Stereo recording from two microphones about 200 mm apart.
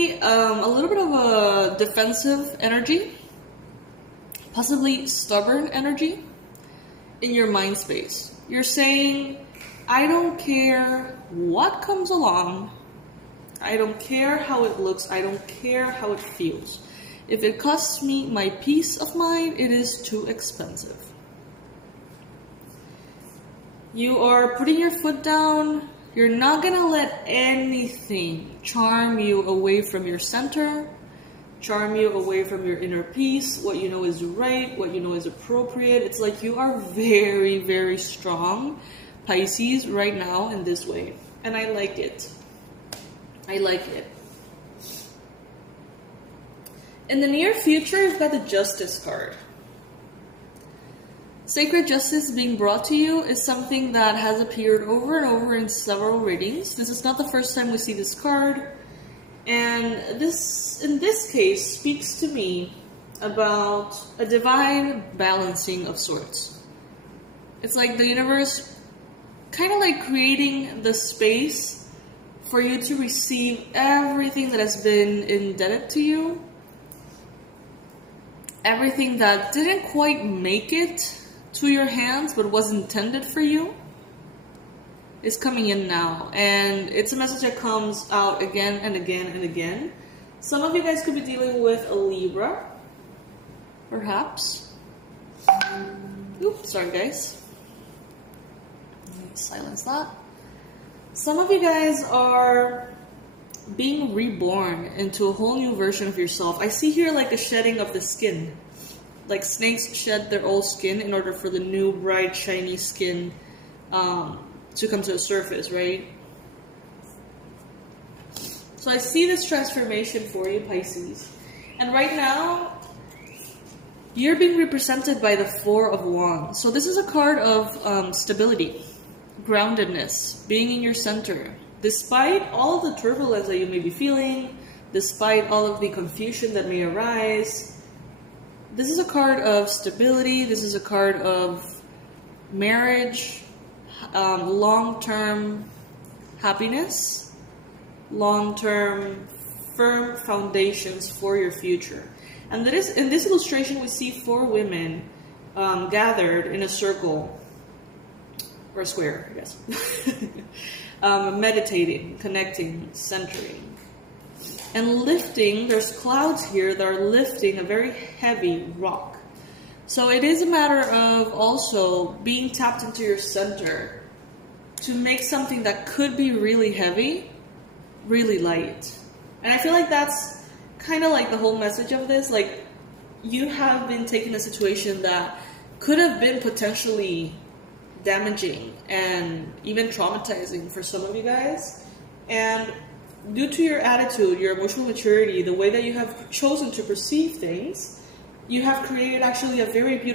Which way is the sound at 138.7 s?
45° left (ahead or behind).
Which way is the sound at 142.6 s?
50° left (ahead or behind).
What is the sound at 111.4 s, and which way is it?
Speech, 45° left (ahead or behind).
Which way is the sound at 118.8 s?
50° left (ahead or behind).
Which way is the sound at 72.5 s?
40° left (ahead or behind).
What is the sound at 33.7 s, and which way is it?
Speech, 40° left (ahead or behind).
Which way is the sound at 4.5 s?
45° left (ahead or behind).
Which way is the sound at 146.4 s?
45° left (ahead or behind).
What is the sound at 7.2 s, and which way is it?
A woman's voice, 45° left (ahead or behind).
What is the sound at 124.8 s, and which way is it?
Speech, 45° left (ahead or behind).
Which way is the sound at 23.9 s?
40° left (ahead or behind).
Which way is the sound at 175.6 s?
50° left (ahead or behind).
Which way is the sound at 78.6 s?
45° left (ahead or behind).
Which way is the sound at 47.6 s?
45° left (ahead or behind).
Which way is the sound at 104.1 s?
45° left (ahead or behind).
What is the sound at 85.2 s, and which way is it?
A woman's voice, 45° left (ahead or behind).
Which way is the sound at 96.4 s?
45° left (ahead or behind).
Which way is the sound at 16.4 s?
40° left (ahead or behind).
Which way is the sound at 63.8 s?
40° left (ahead or behind).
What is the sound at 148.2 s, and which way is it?
A woman's voice, 45° left (ahead or behind).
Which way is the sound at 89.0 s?
40° left (ahead or behind).